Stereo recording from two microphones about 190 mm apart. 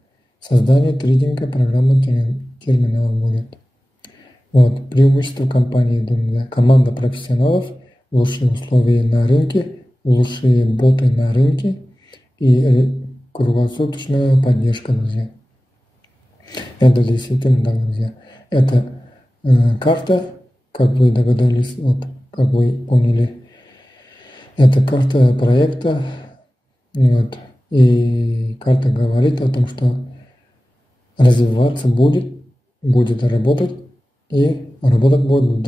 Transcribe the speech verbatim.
Создание трейдинга программы терминала будет. Вот, преимущество компании Doom. Команда профессионалов, лучшие условия на рынке, лучшие боты на рынке и круглосуточная поддержка, друзья. Это действительно так, друзья. Это э, карта, как вы догадались, вот, как вы поняли, это карта проекта. Вот, и карта говорит о том, что развиваться будет, будет работать, и работать будет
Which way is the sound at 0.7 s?
25° left (ahead or behind).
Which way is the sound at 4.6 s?
25° left (ahead or behind).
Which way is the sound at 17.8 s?
25° left (ahead or behind).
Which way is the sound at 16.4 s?
20° left (ahead or behind).